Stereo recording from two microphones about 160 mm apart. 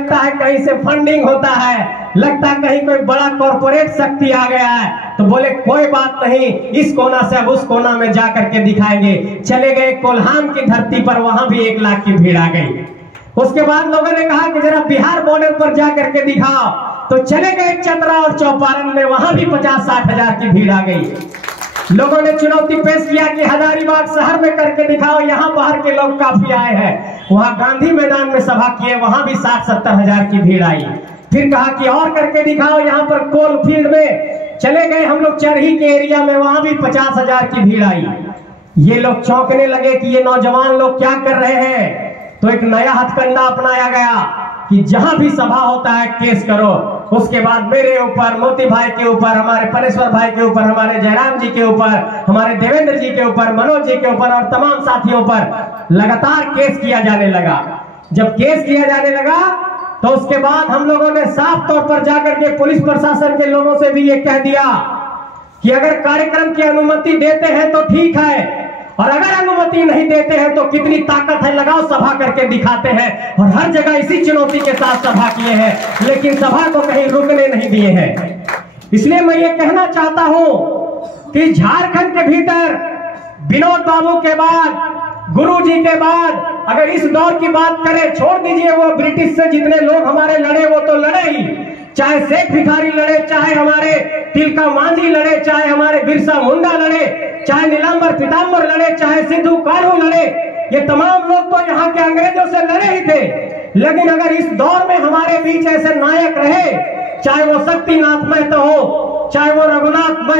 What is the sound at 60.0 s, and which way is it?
A man's voice, 25° right (ahead or behind).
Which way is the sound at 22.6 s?
25° right (ahead or behind).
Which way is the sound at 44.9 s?
20° right (ahead or behind).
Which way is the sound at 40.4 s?
25° right (ahead or behind).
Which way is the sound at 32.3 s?
25° right (ahead or behind).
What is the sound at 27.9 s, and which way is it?
A man's voice, 25° right (ahead or behind).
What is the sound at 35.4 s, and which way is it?
A man's voice, 25° right (ahead or behind).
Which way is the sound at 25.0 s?
25° right (ahead or behind).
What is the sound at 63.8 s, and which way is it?
A man's voice, 25° right (ahead or behind).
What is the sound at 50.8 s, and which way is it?
A man's voice, 25° right (ahead or behind).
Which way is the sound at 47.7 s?
25° right (ahead or behind).